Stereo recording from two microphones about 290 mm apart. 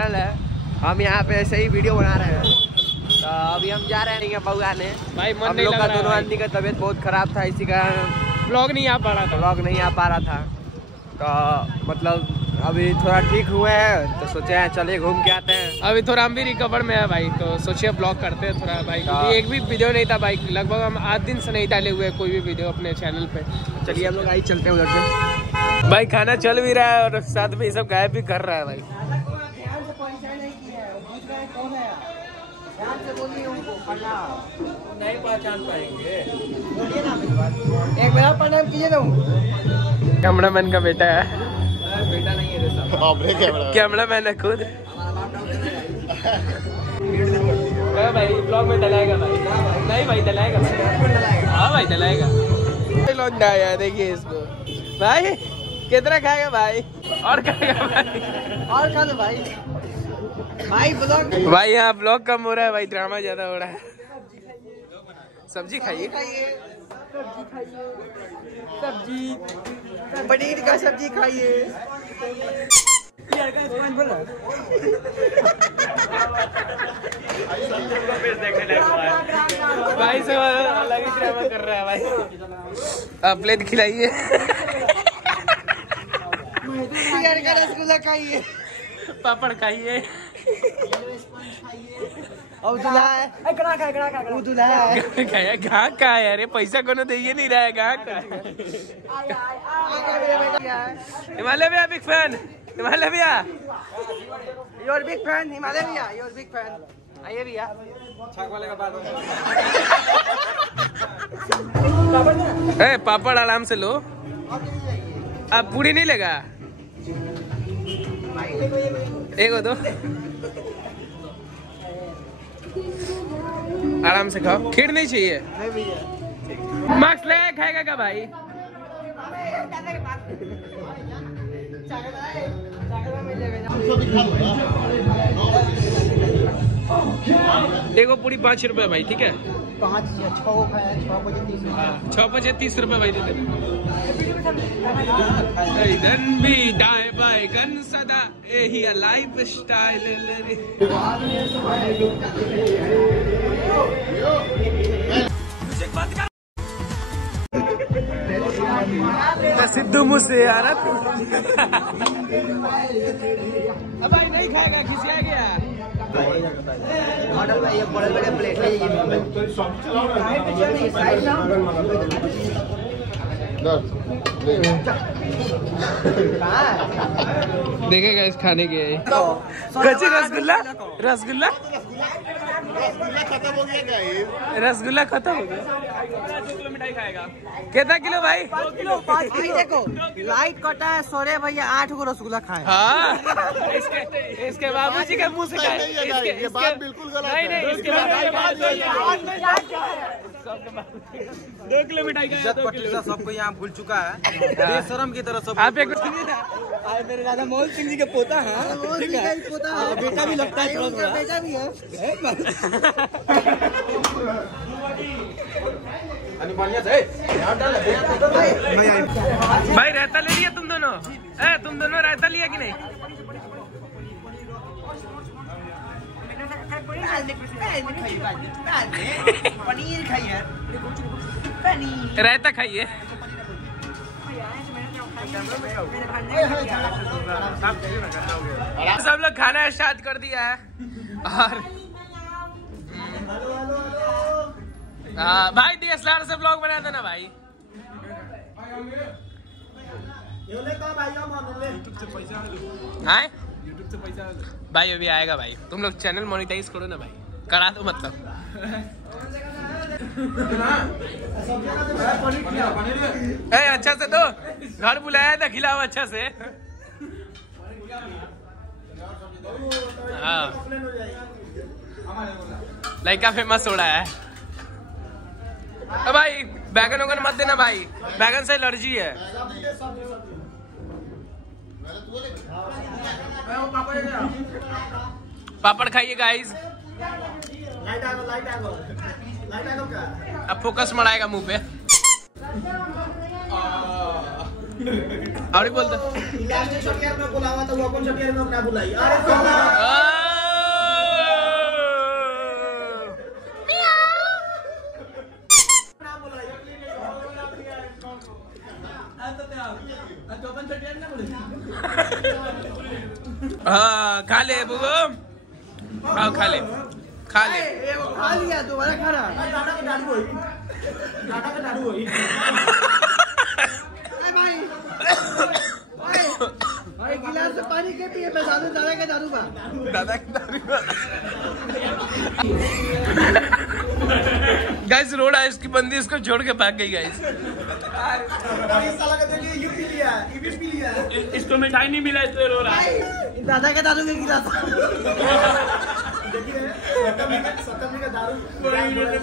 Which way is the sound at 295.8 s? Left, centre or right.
Centre.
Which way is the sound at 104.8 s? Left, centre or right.
Centre.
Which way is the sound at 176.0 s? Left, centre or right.
Centre.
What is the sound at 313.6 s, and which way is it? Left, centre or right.
A man's voice, centre.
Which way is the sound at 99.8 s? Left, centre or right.
Centre.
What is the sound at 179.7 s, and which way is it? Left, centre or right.
A man's voice, centre.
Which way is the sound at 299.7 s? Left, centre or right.
Centre.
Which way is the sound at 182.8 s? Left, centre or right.
Right.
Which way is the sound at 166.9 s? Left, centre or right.
Centre.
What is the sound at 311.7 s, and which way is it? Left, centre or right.
Speech, centre.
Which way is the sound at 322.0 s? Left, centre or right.
Centre.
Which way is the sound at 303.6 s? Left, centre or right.
Centre.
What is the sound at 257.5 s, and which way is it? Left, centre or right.
A man's voice, centre.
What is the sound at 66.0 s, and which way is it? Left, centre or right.
A woman's voice, right.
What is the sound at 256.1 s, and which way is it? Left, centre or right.
Speech, centre.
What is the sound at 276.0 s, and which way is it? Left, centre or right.
A man's voice, centre.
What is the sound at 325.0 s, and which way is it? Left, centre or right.
Cough, centre.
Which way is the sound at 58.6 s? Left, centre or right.
Centre.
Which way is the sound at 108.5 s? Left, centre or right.
Right.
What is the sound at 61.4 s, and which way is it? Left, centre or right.
A man's voice, centre.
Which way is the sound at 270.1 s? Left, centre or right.
Centre.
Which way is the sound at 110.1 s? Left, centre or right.
Centre.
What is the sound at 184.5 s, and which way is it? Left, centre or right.
A man's voice, centre.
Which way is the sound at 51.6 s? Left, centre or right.
Centre.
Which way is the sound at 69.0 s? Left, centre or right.
Centre.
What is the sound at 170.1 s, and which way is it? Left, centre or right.
A man's voice, centre.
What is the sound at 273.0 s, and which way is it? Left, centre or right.
Speech, centre.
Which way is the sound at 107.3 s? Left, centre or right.
Centre.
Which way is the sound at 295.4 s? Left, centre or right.
Centre.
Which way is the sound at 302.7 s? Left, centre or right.
Centre.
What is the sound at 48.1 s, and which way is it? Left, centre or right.
Speech, centre.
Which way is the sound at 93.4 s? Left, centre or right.
Centre.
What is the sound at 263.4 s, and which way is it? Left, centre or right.
A man's voice, centre.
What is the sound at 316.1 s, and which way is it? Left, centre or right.
A man's voice, centre.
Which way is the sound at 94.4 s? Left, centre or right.
Right.